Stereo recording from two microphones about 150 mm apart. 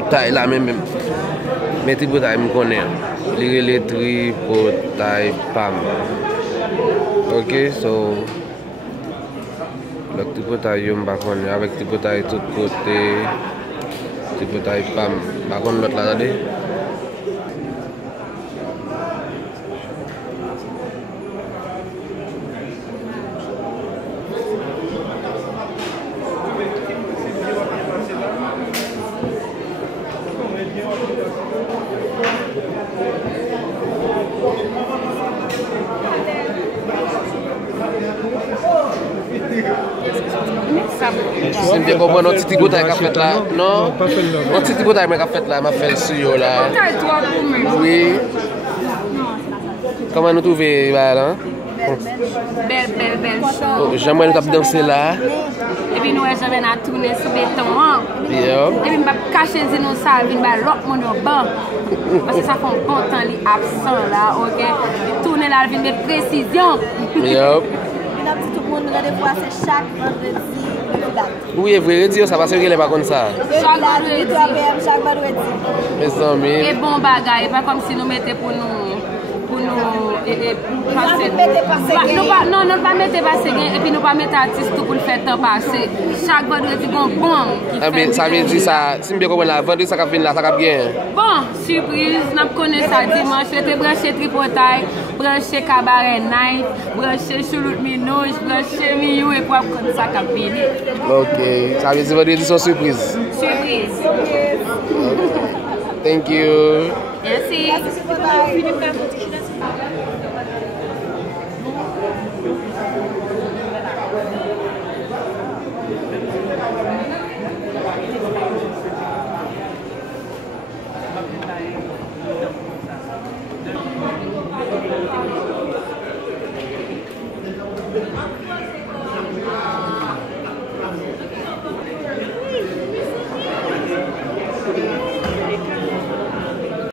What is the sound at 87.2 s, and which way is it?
Speech, 10° right (ahead or behind).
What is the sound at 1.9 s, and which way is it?
A man's voice, 10° right (ahead or behind).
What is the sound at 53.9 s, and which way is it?
A man's voice, 10° right (ahead or behind).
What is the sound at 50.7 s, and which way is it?
A man's voice, 15° right (ahead or behind).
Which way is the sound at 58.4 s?
5° right (ahead or behind).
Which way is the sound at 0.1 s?
15° right (ahead or behind).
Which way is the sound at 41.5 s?
40° left (ahead or behind).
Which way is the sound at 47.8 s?
10° right (ahead or behind).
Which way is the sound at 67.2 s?
10° right (ahead or behind).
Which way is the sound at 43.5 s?
5° right (ahead or behind).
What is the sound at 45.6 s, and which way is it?
Speech, centre (ahead or behind).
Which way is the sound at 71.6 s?
10° right (ahead or behind).